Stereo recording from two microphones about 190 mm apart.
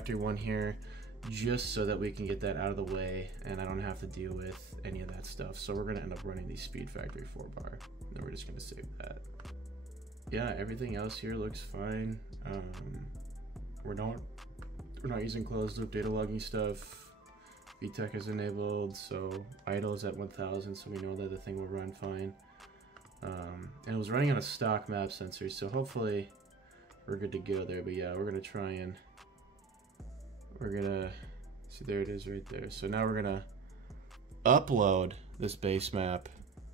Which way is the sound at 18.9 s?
60° right (ahead or behind).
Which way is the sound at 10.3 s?
60° right (ahead or behind).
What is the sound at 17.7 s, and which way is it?
Speech, 60° right (ahead or behind).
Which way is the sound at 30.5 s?
55° right (ahead or behind).